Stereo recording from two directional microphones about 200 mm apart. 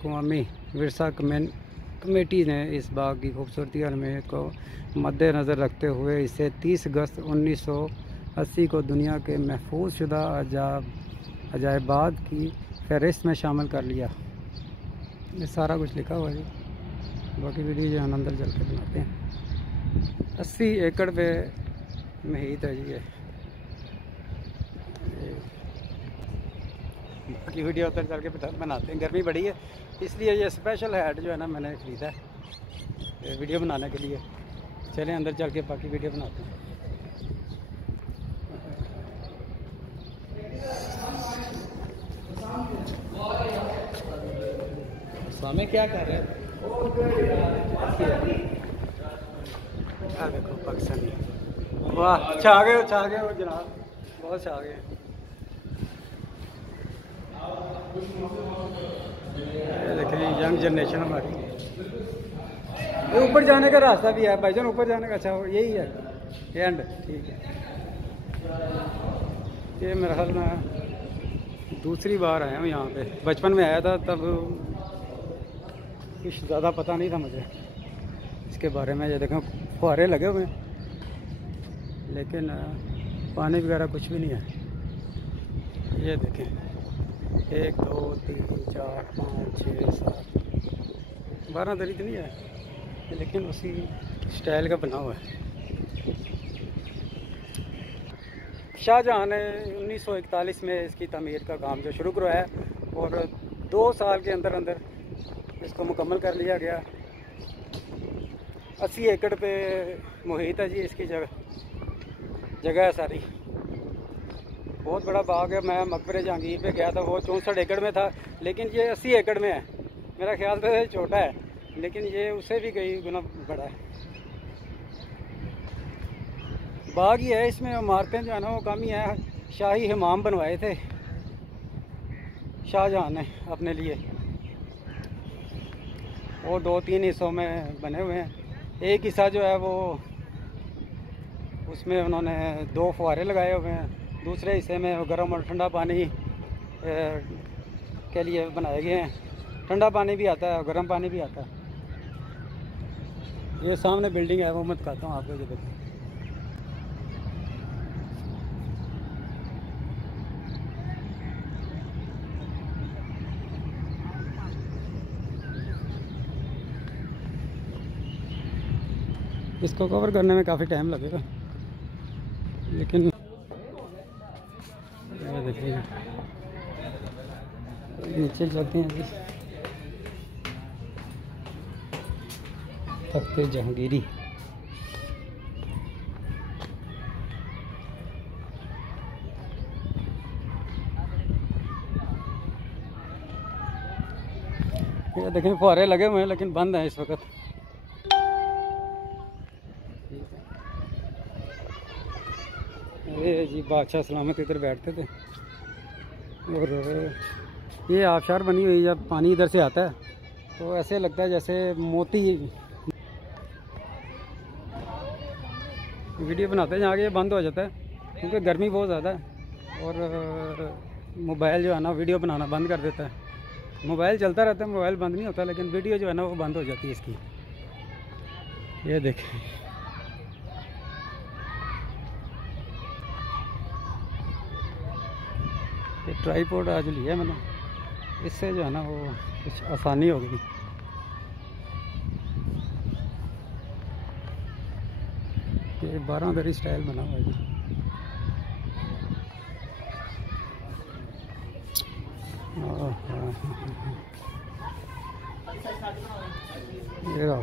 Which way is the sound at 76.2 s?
5° right (ahead or behind).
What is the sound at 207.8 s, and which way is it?
Speech, 10° right (ahead or behind).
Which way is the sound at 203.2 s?
35° right (ahead or behind).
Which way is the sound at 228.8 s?
40° right (ahead or behind).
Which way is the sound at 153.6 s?
25° right (ahead or behind).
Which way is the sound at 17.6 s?
15° right (ahead or behind).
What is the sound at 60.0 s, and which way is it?
A man's voice, centre (ahead or behind).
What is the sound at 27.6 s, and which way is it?
Speech, centre (ahead or behind).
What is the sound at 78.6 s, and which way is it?
Speech, 5° right (ahead or behind).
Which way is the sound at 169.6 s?
20° right (ahead or behind).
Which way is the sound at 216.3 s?
5° right (ahead or behind).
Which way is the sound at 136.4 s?
Centre (ahead or behind).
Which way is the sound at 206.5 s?
50° right (ahead or behind).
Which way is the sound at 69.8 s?
10° right (ahead or behind).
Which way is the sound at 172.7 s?
25° right (ahead or behind).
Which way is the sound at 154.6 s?
5° right (ahead or behind).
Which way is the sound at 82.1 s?
10° right (ahead or behind).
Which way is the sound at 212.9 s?
Centre (ahead or behind).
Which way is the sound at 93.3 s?
Centre (ahead or behind).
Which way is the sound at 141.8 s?
5° right (ahead or behind).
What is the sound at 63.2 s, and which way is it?
A man's voice, 10° right (ahead or behind).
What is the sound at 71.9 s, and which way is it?
Speech, 10° left (ahead or behind).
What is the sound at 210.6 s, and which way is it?
Speech, 15° right (ahead or behind).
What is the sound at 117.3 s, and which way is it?
Speech, 5° left (ahead or behind).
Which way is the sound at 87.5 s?
10° right (ahead or behind).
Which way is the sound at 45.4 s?
30° right (ahead or behind).